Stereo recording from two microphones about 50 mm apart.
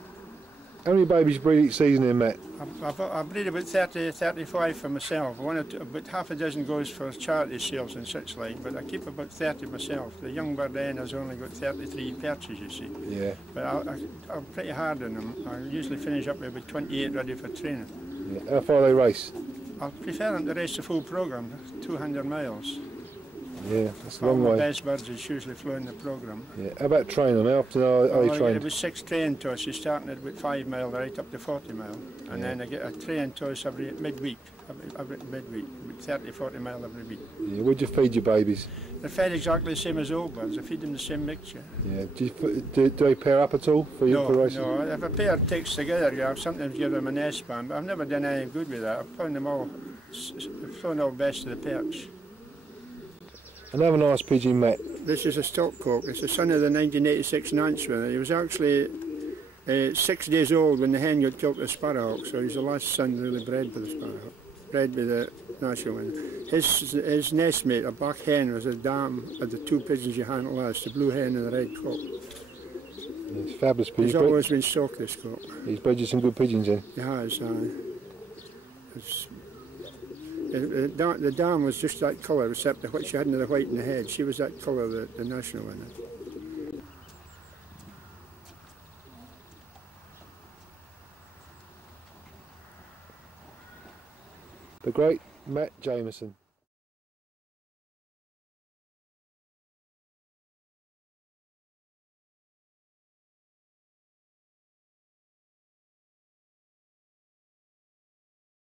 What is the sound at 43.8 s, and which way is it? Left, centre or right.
Speech, centre.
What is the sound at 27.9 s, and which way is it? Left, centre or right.
Speech, centre.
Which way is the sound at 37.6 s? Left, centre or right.
Centre.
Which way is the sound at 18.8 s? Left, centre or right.
Right.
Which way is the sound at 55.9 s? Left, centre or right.
Right.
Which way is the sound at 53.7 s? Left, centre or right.
Right.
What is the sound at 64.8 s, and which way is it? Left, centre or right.
Speech, right.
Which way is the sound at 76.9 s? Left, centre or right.
Right.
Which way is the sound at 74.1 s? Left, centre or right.
Right.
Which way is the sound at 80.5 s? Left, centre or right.
Right.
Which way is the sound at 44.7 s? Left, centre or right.
Centre.